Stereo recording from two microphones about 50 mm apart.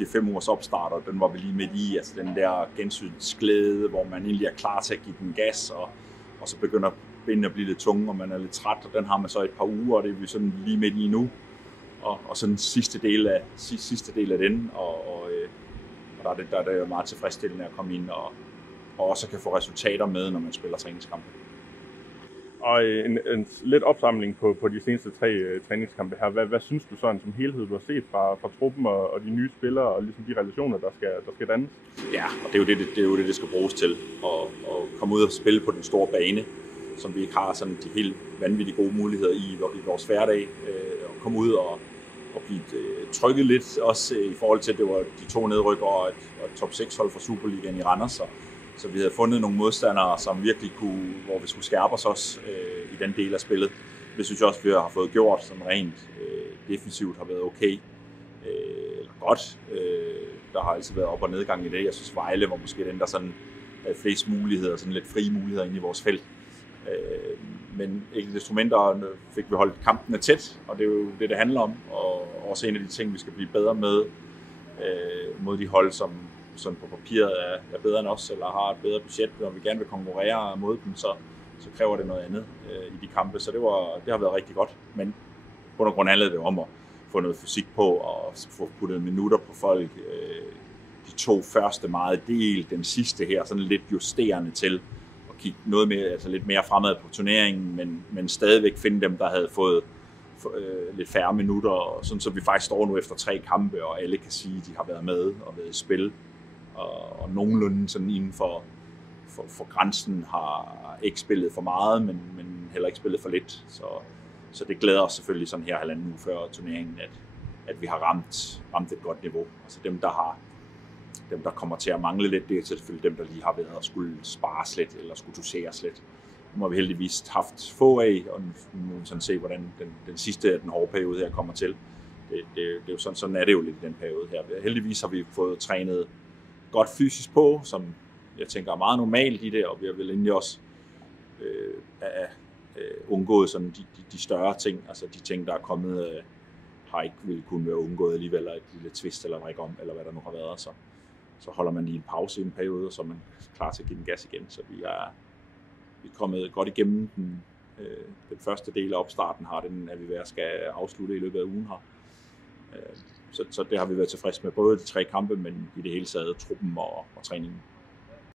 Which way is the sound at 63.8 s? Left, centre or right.
Left.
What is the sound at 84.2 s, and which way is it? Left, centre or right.
A man's voice, centre.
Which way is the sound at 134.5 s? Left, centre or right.
Centre.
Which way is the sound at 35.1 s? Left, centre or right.
Centre.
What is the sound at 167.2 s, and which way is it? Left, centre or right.
A man's voice, centre.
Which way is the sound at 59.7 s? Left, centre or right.
Left.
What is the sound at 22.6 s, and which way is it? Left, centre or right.
Speech, left.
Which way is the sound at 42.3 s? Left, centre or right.
Left.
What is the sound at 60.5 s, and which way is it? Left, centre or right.
Speech, centre.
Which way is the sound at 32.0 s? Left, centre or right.
Left.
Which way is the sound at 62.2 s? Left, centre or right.
Centre.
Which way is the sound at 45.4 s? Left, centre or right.
Centre.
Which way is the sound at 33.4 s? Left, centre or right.
Left.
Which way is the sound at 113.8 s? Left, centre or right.
Centre.